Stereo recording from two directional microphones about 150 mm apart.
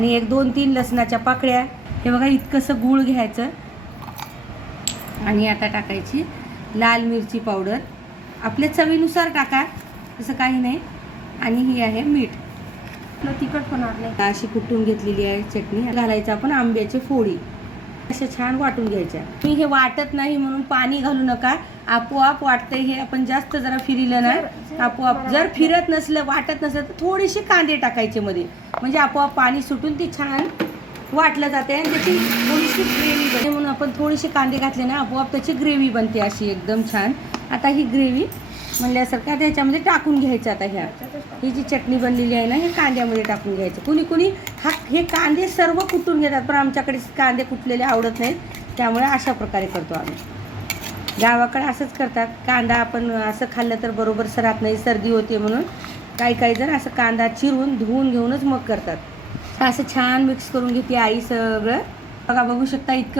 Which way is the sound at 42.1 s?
20° right (ahead or behind).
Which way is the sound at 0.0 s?
15° right (ahead or behind).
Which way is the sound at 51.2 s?
20° right (ahead or behind).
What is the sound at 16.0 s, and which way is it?
A woman's voice, 15° right (ahead or behind).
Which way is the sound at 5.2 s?
15° right (ahead or behind).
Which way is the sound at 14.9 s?
20° left (ahead or behind).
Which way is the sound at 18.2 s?
20° right (ahead or behind).